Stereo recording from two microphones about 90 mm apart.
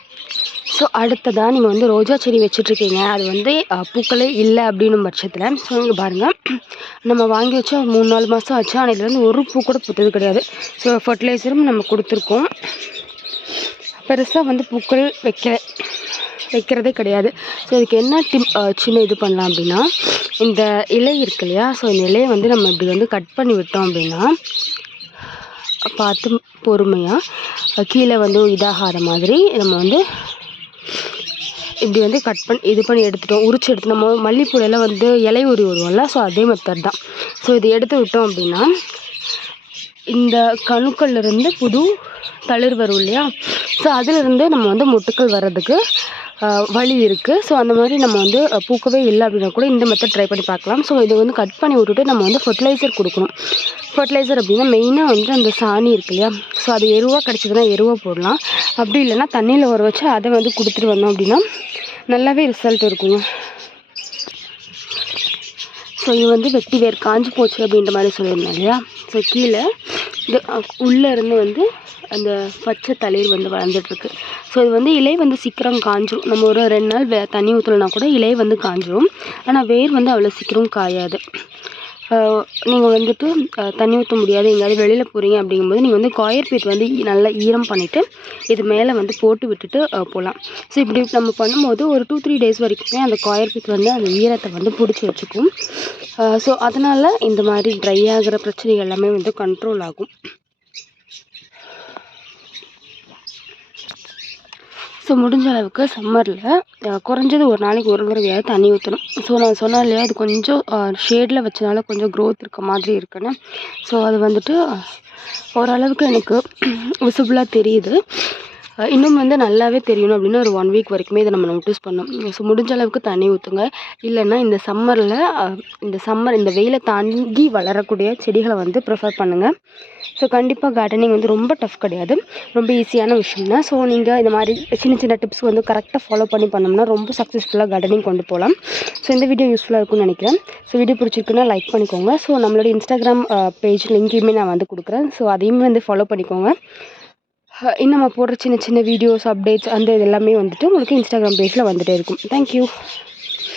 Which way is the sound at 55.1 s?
Centre (ahead or behind).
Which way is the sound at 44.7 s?
40° right (ahead or behind).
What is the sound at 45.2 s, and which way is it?
Speech, 30° right (ahead or behind).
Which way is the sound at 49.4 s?
10° left (ahead or behind).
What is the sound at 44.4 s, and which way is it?
Speech, 20° right (ahead or behind).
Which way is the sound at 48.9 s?
25° right (ahead or behind).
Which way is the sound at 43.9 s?
5° right (ahead or behind).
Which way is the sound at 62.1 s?
Centre (ahead or behind).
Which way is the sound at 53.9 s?
15° right (ahead or behind).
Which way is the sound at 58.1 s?
10° left (ahead or behind).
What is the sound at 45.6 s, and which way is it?
Speech, 20° right (ahead or behind).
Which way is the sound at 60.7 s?
15° right (ahead or behind).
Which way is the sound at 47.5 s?
5° right (ahead or behind).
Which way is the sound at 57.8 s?
25° left (ahead or behind).